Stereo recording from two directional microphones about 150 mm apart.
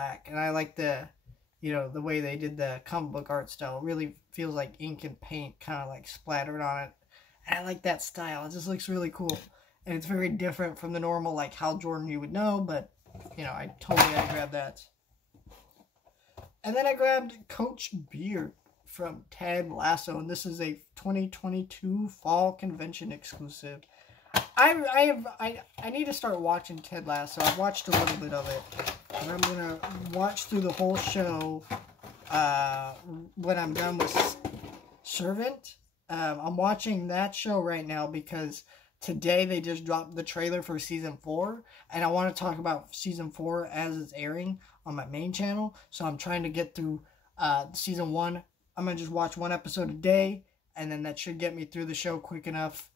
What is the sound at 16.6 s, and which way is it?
Speech, 10° left (ahead or behind).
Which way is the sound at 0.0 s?
5° left (ahead or behind).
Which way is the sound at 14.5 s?
15° left (ahead or behind).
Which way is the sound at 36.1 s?
10° left (ahead or behind).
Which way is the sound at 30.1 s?
15° left (ahead or behind).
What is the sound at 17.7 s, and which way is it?
A woman's voice, 5° left (ahead or behind).